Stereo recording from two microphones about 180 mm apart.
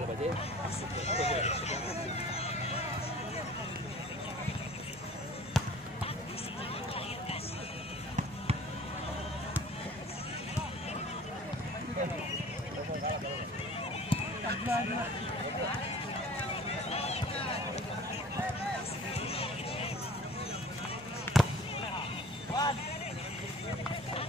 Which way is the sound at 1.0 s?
35° left (ahead or behind).